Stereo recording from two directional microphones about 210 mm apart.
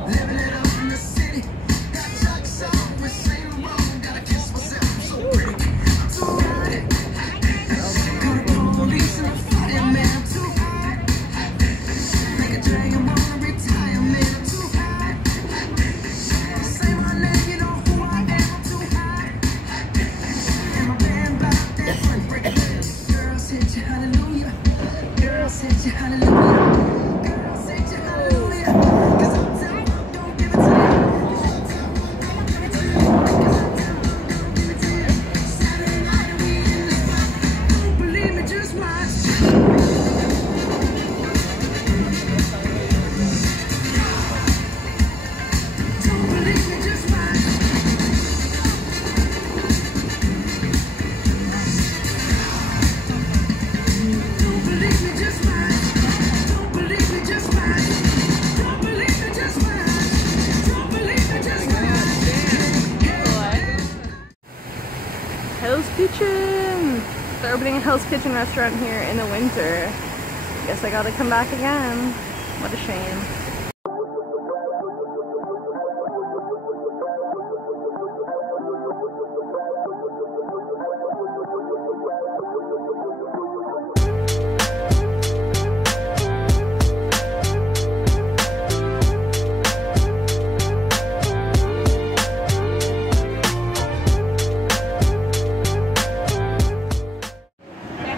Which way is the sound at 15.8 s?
45° left (ahead or behind).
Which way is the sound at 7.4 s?
45° left (ahead or behind).